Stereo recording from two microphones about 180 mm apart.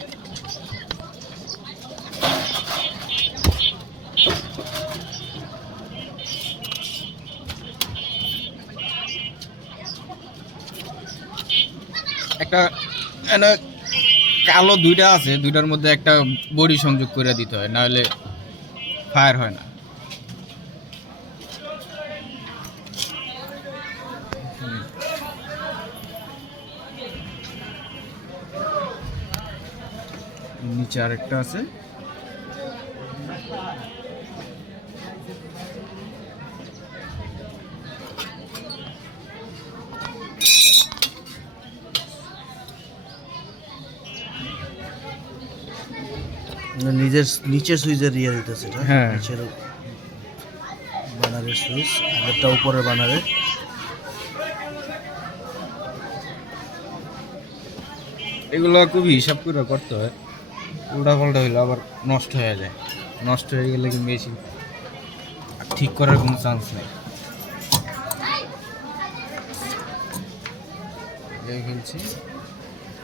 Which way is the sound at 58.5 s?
75° left (ahead or behind).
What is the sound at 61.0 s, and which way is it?
Speech, 70° left (ahead or behind).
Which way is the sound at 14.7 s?
90° left.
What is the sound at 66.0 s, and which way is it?
Speech, 75° left (ahead or behind).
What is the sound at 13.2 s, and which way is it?
Speech, 90° left.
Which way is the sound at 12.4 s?
90° left.